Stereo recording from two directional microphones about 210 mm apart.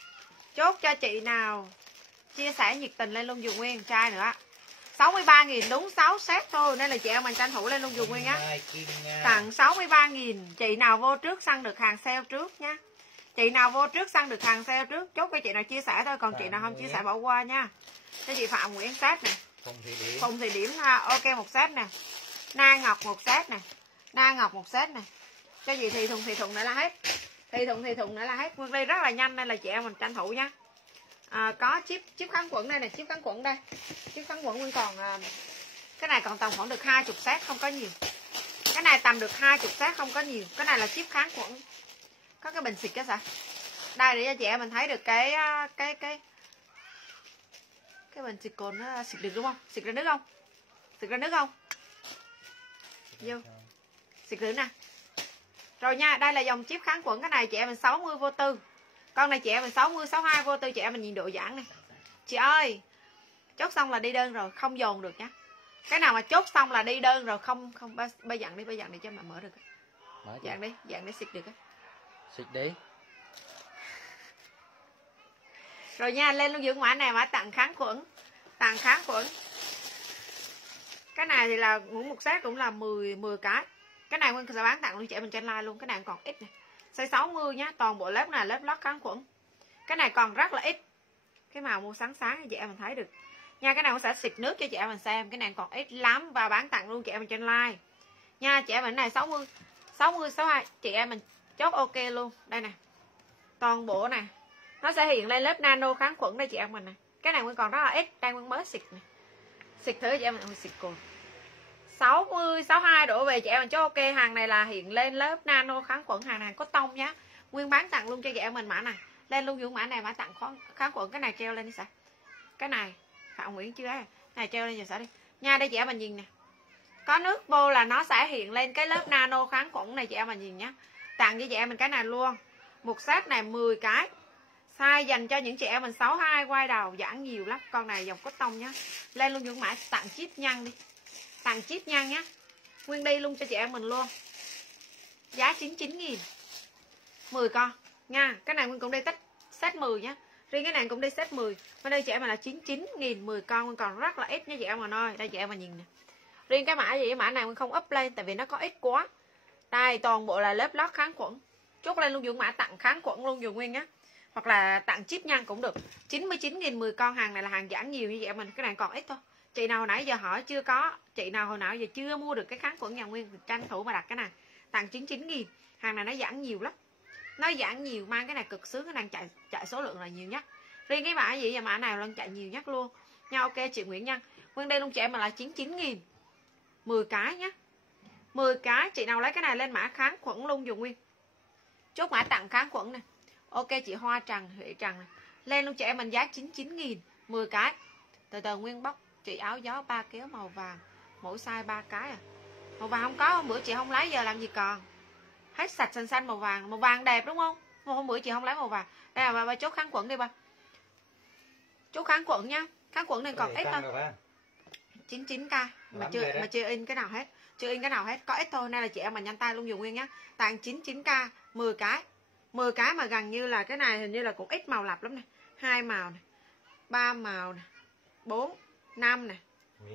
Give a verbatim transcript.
Chốt cho chị nào chia sẻ nhiệt tình lên luôn dùng nguyên chai nữa. Sáu mươi ba nghìn đúng sáu set thôi, nên là chị em mình tranh thủ lên luôn dùng nguyên nhá. Tặng sáu mươi ba nghìn. Chị nào vô trước săn được hàng sale trước nha. Chị nào vô trước săn được hàng sale trước. Chốt cho chị nào chia sẻ thôi, còn chị nào không chia sẻ bỏ qua nha. Cho chị Phạm Nguyễn set nè. Phùng Thị Điểm ha, ok một set nè. Na Ngọc một set nè. Na Ngọc một set nè. Cho chị Thị Thùng Thị Thùng nữa là hết. Thị Thùng Thị Thùng nữa là hết. Nguyên ly rất là nhanh nên là chị em mình tranh thủ nha. À, có chip chip kháng khuẩn đây nè, chip kháng khuẩn đây. Chip kháng khuẩn Nguyên còn à, cái này còn tầm khoảng được hai mươi set, không có nhiều. Cái này tầm được hai mươi set, không có nhiều. Cái này là chip kháng khuẩn. Có cái bình xịt cái sao? Đây để cho chị em mình thấy được cái cái cái cái bình xịt cồn nó xịt được đúng không? Xịt ra nước không? Xịt ra nước không? Vô. Xịt thử nè. Rồi nha, đây là dòng chip kháng khuẩn. Cái này chị em mình sáu mươi vô tư. Con này chị em mình sáu mươi, sáu mươi hai vô tư. Chị em mình nhìn độ giãn này. Chị ơi, chốt xong là đi đơn rồi, không dồn được nhá. Cái nào mà chốt xong là đi đơn rồi, không không ba, ba dặn đi, ba dặn đi cho mà mở được. Mở dặn đi, dặn để xịt được á. Xịt đi. Rồi nha, lên luôn dưỡng mã này mà tặng kháng khuẩn. Tặng kháng khuẩn. Cái này thì là một set cũng là mười mười cái. Cái này Nguyên sẽ bán tặng luôn chị em mình trên live luôn. Cái này còn ít này. Size sáu mươi nhá, toàn bộ lớp này lớp lót kháng khuẩn. Cái này còn rất là ít. Cái màu mua sáng sáng chị em mình thấy được. Nha, cái này cũng sẽ xịt nước cho chị em mình xem. Cái này còn ít lắm và bán tặng luôn chị em mình trên live. Nha, chị em mình này sáu mươi, sáu mươi, sáu mươi hai, chị em mình chốt ok luôn. Đây nè. Toàn bộ này nó sẽ hiện lên lớp nano kháng khuẩn đây chị em mình này. Cái này Nguyên còn rất là ít, đang Nguyên mới xịt này. Xịt thử chị em mình xịt cồn. sáu mươi, sáu mươi hai đổ về chị em mình chốt ok. Hàng này là hiện lên lớp nano kháng khuẩn, hàng này có tông nhá. Nguyên bán tặng luôn cho chị em mình mã này. Lên luôn dùng mã này mã tặng kháng khuẩn. Cái này treo lên đi sao? Cái này Phạm Nguyễn chưa ấy. Này treo lên giờ sao đi. Nha, đây chị em mình nhìn nè. Có nước vô là nó sẽ hiện lên cái lớp nano kháng khuẩn này chị em mình nhìn nhá. Tặng cho chị em mình cái này luôn. Một set này mười cái. Size dành cho những chị em mình sáu mươi hai quay đầu giãn nhiều lắm. Con này dòng cotton nhá. Lên luôn những mã tặng chip nhăn đi. Tặng chip nhăn nhá. Nguyên đi luôn cho chị em mình luôn. Giá chín mươi chín nghìn. mười con nha. Cái này Nguyên cũng đi tích set mười nhá. Riêng cái này cũng đi set mười. Bên đây chị em mình là chín mươi chín nghìn mười con. Nguyên còn rất là ít nha chị em mình ơi. Đây chị em mình nhìn nè. Riêng cái mã gì mã này Nguyên không up lên tại vì nó có ít quá. Đây toàn bộ là lớp lót kháng khuẩn. Chốt lên luôn dùng mã tặng kháng khuẩn luôn dùng Nguyên nhá. Hoặc là tặng chip nhăn cũng được. chín mươi chín nghìn mười con. Hàng này là hàng giãn nhiều như vậy mình. Cái này còn ít thôi. Chị nào hồi nãy giờ hỏi chưa có. Chị nào hồi nào giờ chưa mua được cái kháng khuẩn nhà Nguyên thì tranh thủ mà đặt cái này. Tặng chín mươi chín nghìn. Hàng này nó giãn nhiều lắm. Nó giãn nhiều. Mang cái này cực sướng. Cái này chạy chạy số lượng là nhiều nhất. Riêng cái mã gì vậy mã này lần chạy nhiều nhất luôn. Nha ok chị Nguyễn Nhân. Nguyên đây luôn chị em mà là chín mươi chín nghìn mười cái nhá. mười cái. Chị nào lấy cái này lên mã kháng khuẩn luôn dùng Nguyên. Chốt mã tặng kháng khuẩn này. Ok chị Hoa Trần, Huệ Trần này. Lên luôn chị em mình giá chín mươi chín nghìn mười cái. Từ từ Nguyên bóc chị áo gió ba kéo màu vàng. Mỗi size ba cái à. Màu vàng không có, hôm bữa chị không lấy giờ làm gì còn. Hết sạch xanh xanh màu vàng. Màu vàng đẹp đúng không? Hôm bữa chị không lấy màu vàng. Đây là ba, ba chốt kháng khuẩn đi ba. Chốt kháng khuẩn nha. Kháng khuẩn này còn ít thôi. chín mươi chín k mà chưa mà chưa in cái nào hết. Chưa in cái nào hết, có ít thôi nên là chị em mình nhanh tay luôn dùng Nguyên nhá. Tặng chín mươi chín k mười cái. mười cái mà gần như là cái này hình như là cũng ít màu lặp lắm nè. Hai màu này, ba màu này, bốn, năm này,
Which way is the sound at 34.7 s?
20° left (ahead or behind).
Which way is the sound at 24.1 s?
15° left (ahead or behind).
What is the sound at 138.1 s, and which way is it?
A woman's voice, centre (ahead or behind).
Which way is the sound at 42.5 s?
Centre (ahead or behind).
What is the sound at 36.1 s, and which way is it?
A woman's voice, centre (ahead or behind).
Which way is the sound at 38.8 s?
Centre (ahead or behind).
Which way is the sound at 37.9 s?
25° left (ahead or behind).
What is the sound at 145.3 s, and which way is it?
A woman's voice, centre (ahead or behind).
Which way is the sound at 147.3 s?
Centre (ahead or behind).